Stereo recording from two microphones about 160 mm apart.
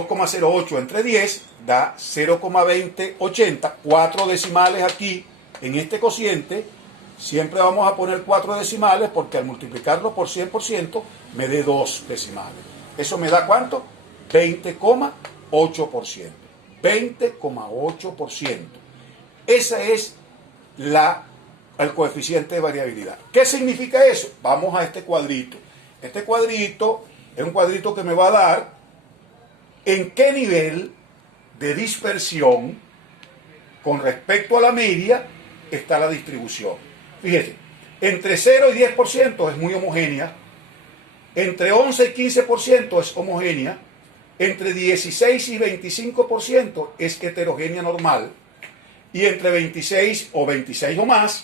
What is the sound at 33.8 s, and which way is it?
A man's voice, 55° left (ahead or behind).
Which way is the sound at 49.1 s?
50° left (ahead or behind).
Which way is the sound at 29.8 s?
50° left (ahead or behind).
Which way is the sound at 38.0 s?
55° left (ahead or behind).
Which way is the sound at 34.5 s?
55° left (ahead or behind).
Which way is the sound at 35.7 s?
60° left (ahead or behind).